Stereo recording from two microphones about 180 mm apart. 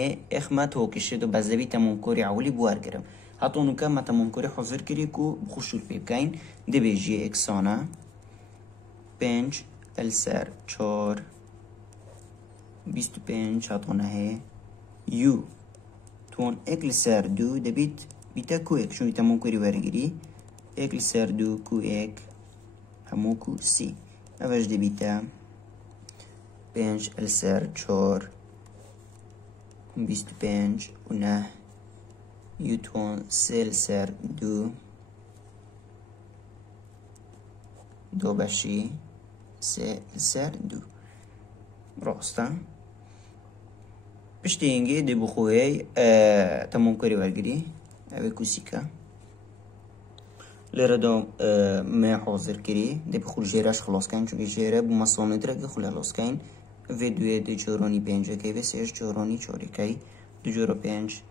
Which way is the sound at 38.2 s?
20° right (ahead or behind).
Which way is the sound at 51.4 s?
10° right (ahead or behind).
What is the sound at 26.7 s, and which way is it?
Speech, 15° right (ahead or behind).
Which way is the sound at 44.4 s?
5° right (ahead or behind).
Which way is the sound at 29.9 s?
15° right (ahead or behind).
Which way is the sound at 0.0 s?
5° right (ahead or behind).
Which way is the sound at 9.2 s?
5° right (ahead or behind).